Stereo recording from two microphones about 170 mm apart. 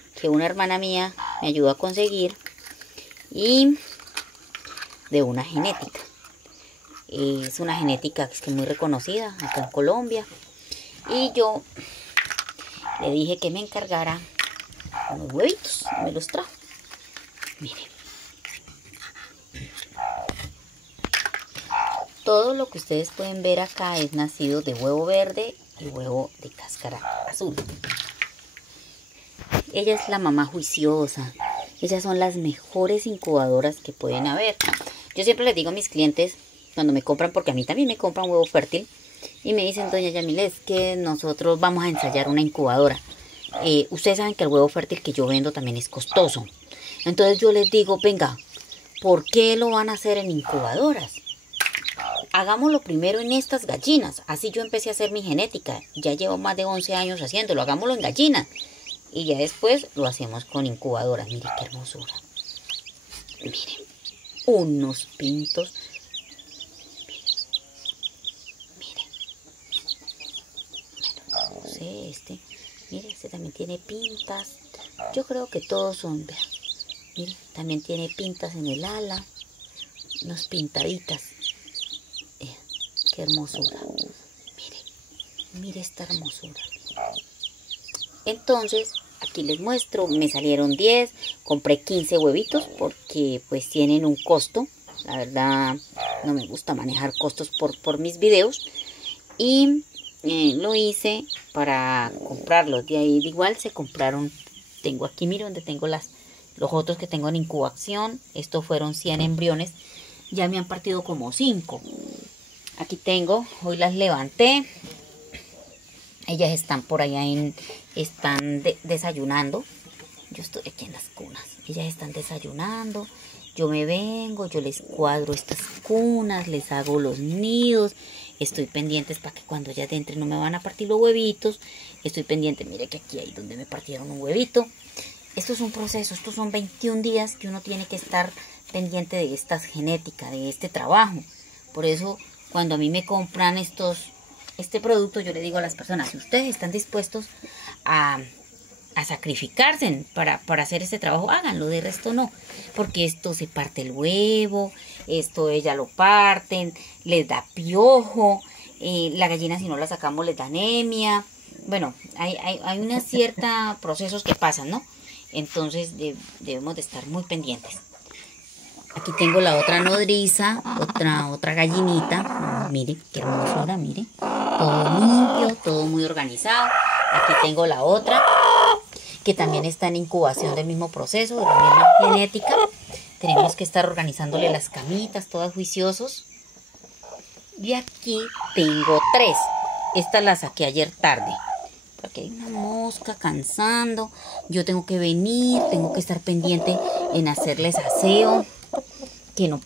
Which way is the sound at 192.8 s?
35° left (ahead or behind).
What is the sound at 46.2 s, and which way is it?
Bird, centre (ahead or behind).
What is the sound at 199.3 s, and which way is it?
Speech, 15° right (ahead or behind).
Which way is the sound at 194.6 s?
5° left (ahead or behind).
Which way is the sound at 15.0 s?
5° right (ahead or behind).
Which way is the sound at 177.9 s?
30° left (ahead or behind).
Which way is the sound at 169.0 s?
10° left (ahead or behind).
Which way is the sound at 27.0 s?
30° right (ahead or behind).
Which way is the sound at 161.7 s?
5° right (ahead or behind).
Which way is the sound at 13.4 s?
5° right (ahead or behind).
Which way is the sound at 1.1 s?
20° right (ahead or behind).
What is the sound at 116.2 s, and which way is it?
A woman's voice, 5° left (ahead or behind).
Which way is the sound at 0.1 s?
5° left (ahead or behind).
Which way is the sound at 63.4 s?
5° right (ahead or behind).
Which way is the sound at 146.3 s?
25° right (ahead or behind).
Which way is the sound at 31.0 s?
20° right (ahead or behind).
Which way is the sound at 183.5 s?
Centre (ahead or behind).